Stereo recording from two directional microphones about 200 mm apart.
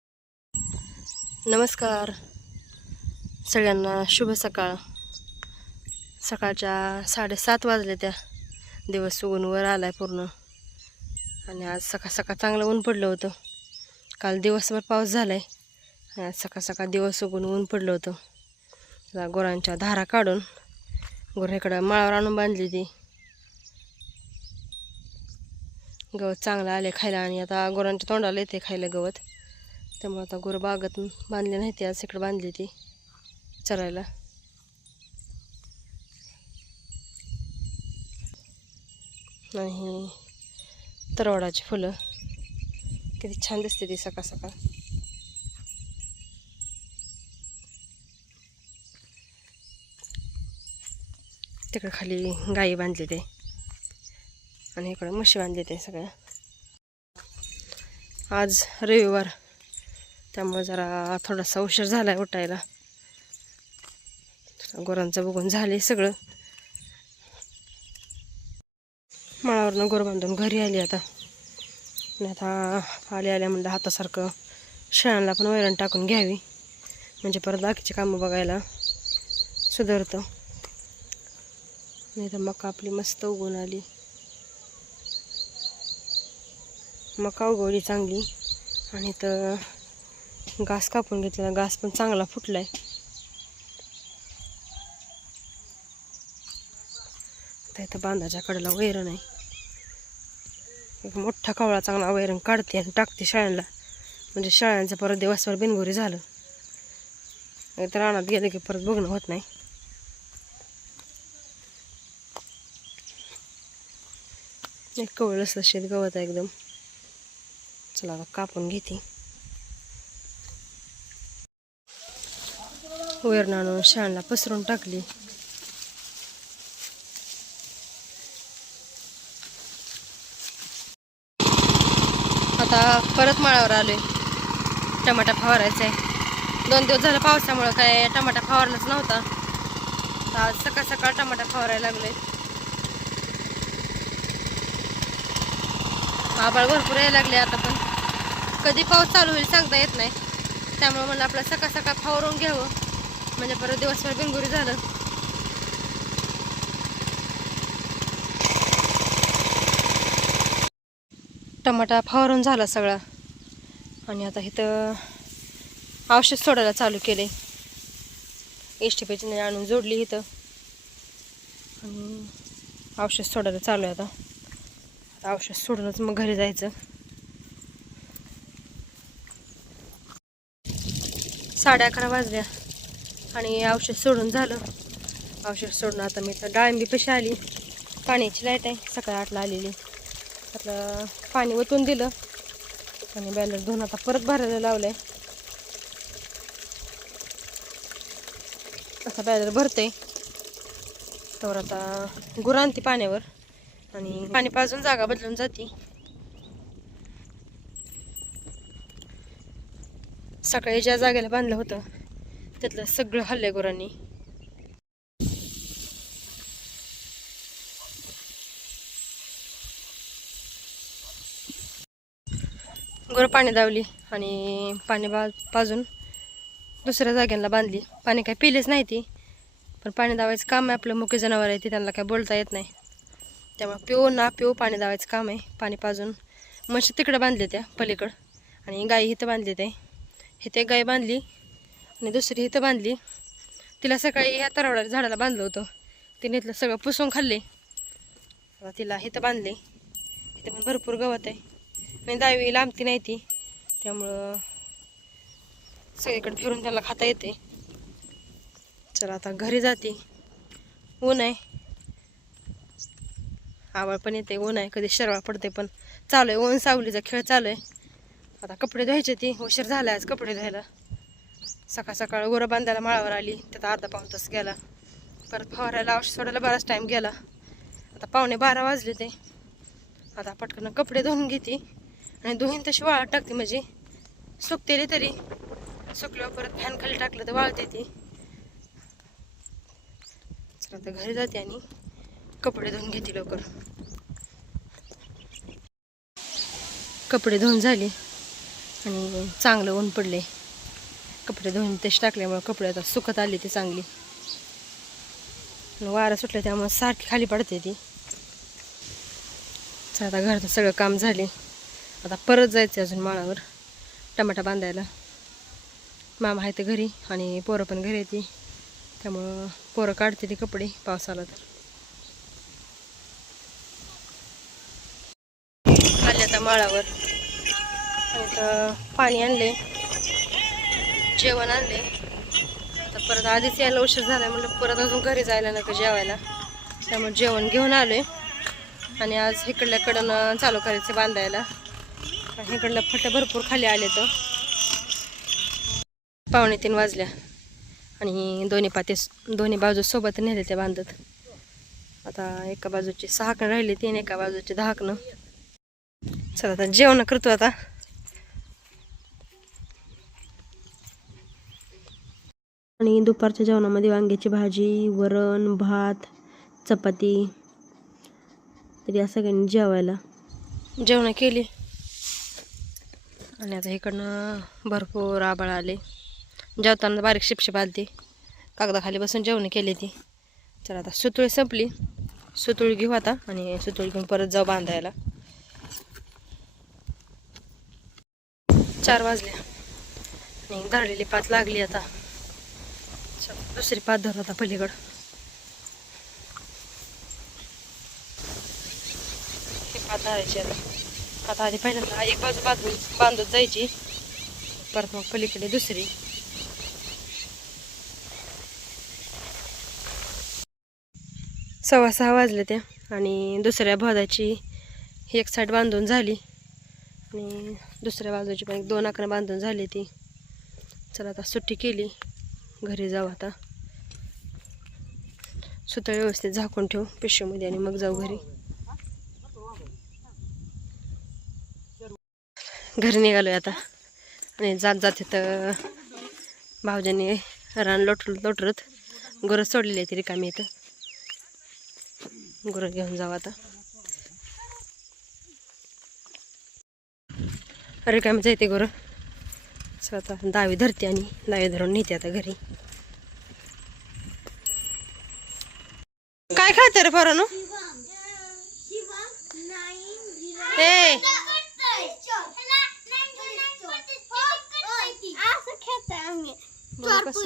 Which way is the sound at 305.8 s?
Centre (ahead or behind).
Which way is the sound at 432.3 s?
Centre (ahead or behind).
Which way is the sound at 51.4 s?
5° left (ahead or behind).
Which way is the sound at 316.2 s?
Centre (ahead or behind).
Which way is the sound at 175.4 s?
10° left (ahead or behind).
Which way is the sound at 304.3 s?
25° left (ahead or behind).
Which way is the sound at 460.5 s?
5° left (ahead or behind).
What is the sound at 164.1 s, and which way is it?
Speech, centre (ahead or behind).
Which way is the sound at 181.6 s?
5° right (ahead or behind).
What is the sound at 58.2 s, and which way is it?
Speech, 5° left (ahead or behind).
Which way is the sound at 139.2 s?
10° right (ahead or behind).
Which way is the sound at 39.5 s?
Centre (ahead or behind).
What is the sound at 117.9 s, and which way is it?
Speech, 5° left (ahead or behind).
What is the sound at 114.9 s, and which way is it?
Speech, 5° left (ahead or behind).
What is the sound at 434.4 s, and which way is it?
Speech, 5° left (ahead or behind).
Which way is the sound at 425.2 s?
5° left (ahead or behind).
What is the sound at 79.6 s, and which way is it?
Speech, 10° left (ahead or behind).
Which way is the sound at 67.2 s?
Centre (ahead or behind).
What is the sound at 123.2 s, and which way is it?
Speech, 10° right (ahead or behind).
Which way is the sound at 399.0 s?
Centre (ahead or behind).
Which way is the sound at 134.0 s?
20° right (ahead or behind).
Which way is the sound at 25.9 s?
Centre (ahead or behind).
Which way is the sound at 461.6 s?
25° left (ahead or behind).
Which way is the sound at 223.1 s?
5° left (ahead or behind).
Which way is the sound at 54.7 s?
Centre (ahead or behind).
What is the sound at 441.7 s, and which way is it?
Cricket, 5° right (ahead or behind).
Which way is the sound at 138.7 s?
5° right (ahead or behind).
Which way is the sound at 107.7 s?
5° left (ahead or behind).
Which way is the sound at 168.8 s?
Centre (ahead or behind).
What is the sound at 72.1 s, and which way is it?
Speech, 10° left (ahead or behind).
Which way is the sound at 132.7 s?
Centre (ahead or behind).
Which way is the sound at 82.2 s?
5° right (ahead or behind).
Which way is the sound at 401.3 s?
Centre (ahead or behind).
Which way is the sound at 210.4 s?
Centre (ahead or behind).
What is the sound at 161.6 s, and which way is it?
A woman's voice, 5° right (ahead or behind).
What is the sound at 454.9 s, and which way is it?
Wind chime, 15° right (ahead or behind).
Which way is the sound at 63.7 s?
5° right (ahead or behind).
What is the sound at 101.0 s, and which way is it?
Cricket, 5° left (ahead or behind).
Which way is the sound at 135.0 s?
Centre (ahead or behind).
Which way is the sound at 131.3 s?
30° right (ahead or behind).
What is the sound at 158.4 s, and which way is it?
Jackhammer, 35° right (ahead or behind).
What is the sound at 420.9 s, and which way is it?
Speech, 5° left (ahead or behind).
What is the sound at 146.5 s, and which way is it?
Speech, 5° right (ahead or behind).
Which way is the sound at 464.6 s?
Centre (ahead or behind).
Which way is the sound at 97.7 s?
5° left (ahead or behind).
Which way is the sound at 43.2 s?
Centre (ahead or behind).